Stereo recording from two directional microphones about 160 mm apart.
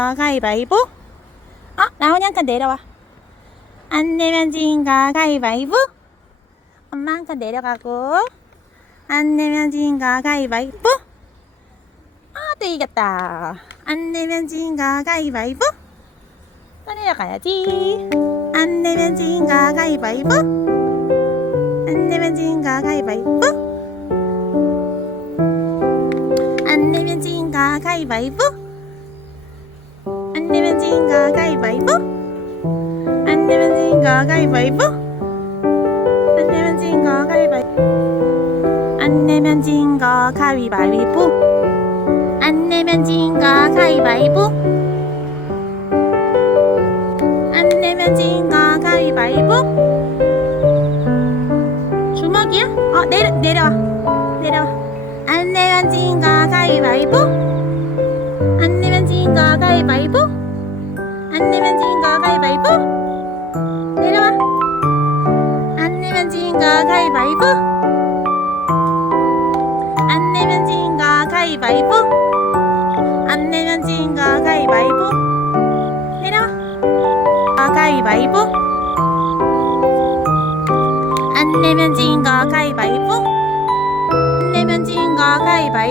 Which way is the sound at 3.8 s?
10° left (ahead or behind).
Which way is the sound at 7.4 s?
20° left (ahead or behind).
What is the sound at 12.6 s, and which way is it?
Speech, 25° left (ahead or behind).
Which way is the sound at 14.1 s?
20° left (ahead or behind).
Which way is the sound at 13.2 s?
10° left (ahead or behind).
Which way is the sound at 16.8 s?
35° left (ahead or behind).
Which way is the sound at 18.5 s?
20° left (ahead or behind).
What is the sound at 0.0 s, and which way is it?
Speech, 15° left (ahead or behind).